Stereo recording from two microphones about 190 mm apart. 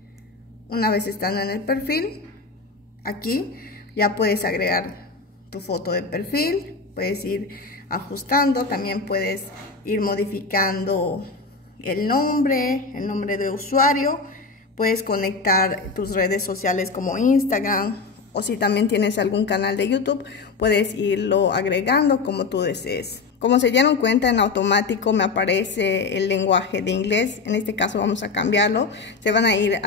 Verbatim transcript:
Una vez estando en el perfil, aquí ya puedes agregar tu foto de perfil, puedes ir ajustando, también puedes ir modificando el nombre, el nombre de usuario, puedes conectar tus redes sociales como Instagram, o si también tienes algún canal de YouTube, puedes irlo agregando como tú desees. Como se dieron cuenta, en automático me aparece el lenguaje de inglés. En este caso vamos a cambiarlo. Se van a ir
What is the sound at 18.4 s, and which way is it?
A woman's voice, 60° left (ahead or behind).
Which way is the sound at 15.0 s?
50° left (ahead or behind).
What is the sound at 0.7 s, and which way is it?
A woman's voice, 55° left (ahead or behind).